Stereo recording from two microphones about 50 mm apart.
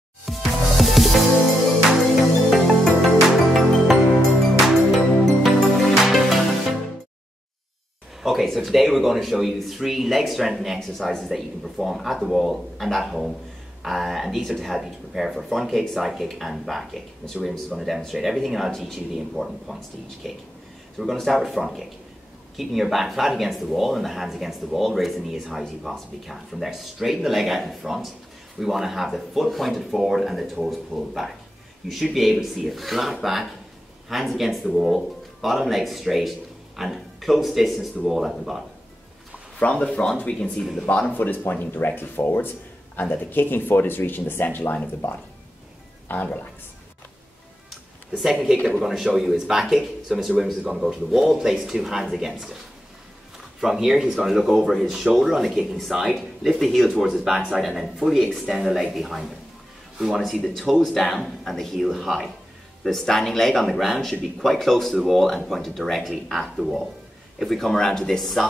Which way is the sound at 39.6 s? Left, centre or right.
Left.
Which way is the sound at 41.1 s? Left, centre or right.
Left.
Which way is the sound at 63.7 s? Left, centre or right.
Centre.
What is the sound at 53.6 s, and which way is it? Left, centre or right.
Speech, centre.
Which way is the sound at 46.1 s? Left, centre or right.
Left.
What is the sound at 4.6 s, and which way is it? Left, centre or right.
Music, centre.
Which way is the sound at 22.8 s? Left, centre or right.
Centre.